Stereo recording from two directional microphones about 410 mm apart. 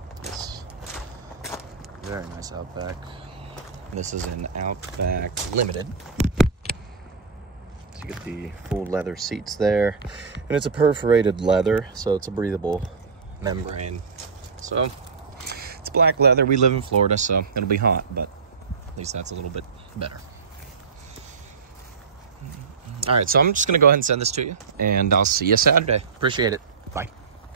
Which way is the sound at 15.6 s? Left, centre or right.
Right.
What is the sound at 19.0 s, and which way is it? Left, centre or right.
Speech, centre.